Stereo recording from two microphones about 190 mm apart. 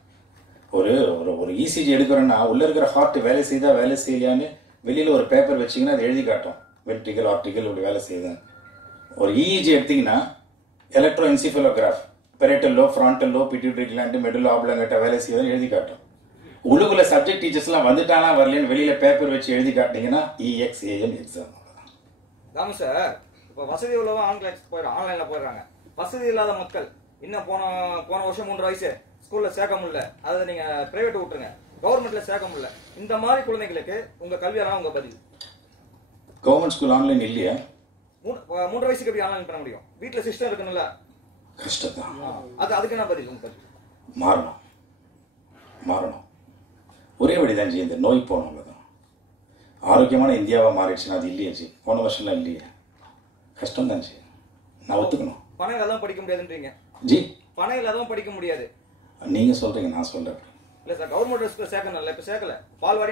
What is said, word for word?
ஒரு ஒரு இசிஜி எடுக்கிறோன்னா உள்ள இருக்கிற ஹார்ட் வேலை செய்தா வேலை செய்யலையான்னு வெளியில ஒரு பேப்பர் வச்சிங்கன்னா அது எழுதி காட்டும். வென்ட்ரிகல் ஆர்டிகல் இப்படி வேலை செய்யுது. ஒரு இஇஜி எடுத்தீங்கன்னா electro என்சிஃபலோகிராஃப் பெரேட்டல் lobe, frontal lobe, pituitary gland, medulla ஆப்லாங்கட்டா வேலை செய்யுதுன்னு எழுதி காட்டும். உள்ளுக்குள்ள சப்ஜெக்ட் டீச்சர்ஸ்லாம் வந்துட்டானா வரலன்னு வெளியில பேப்பர் வச்சு எழுதி காட்டினீங்கன்னா இஎக்ஸ்ஏஎம் எக்ஸாம். தாம சார், இப்போ வசதி உள்ளவங்க ஆன்லைன் போயிடும் ஆன்லைன்ல போயிடுறாங்க. வசதி இல்லாத மக்கள் இன்னும் போன போன வருஷம் மூன்று வயசு ஸ்கூல்ல சேர்க்க முடியல, அதை நீங்க பிரைவேட் விட்டுருங்க, கவர்மெண்ட்ல சேர்க்க முடியல, இந்த மாதிரி குழந்தைகளுக்கு உங்க கல்வியால உங்க பதில்? கவர்மெண்ட் ஸ்கூல் ஆன்லைன் இல்லையா? மூன்று வயசுக்கு எப்படி ஆன்லைன் பண்ண முடியும்? வீட்டுல சிஸ்டம் இருக்குன்னு கஷ்டம். அது அதுக்கு என்ன பதில்? உங்க பதில் மாறணும் மாறணும் ஒரே வழிதான் ஜி. இந்த நோய் போனவங்க தான் ஆரோக்கியமான இந்தியாவா மாறிடுச்சுன்னா அது இல்லையா ஜி? போன வருஷம்லாம் இல்லையா? கஷ்டம் தான் ஜி, நான் ஒத்துக்கணும். பணம் இல்லாதான் படிக்க முடியாதுன்றீங்க ஜி? பணம் இல்லாதான் படிக்க முடியாது நீங்க சொல்றீங்க, நான் சொல்றேன் இல்ல சார். கவர்மெண்ட் ஸ்கூல் சேர்க்கணும், இப்ப சேர்க்கல. பால்வாடி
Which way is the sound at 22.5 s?
55° left (ahead or behind).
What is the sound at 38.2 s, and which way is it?
Speech, 50° left (ahead or behind).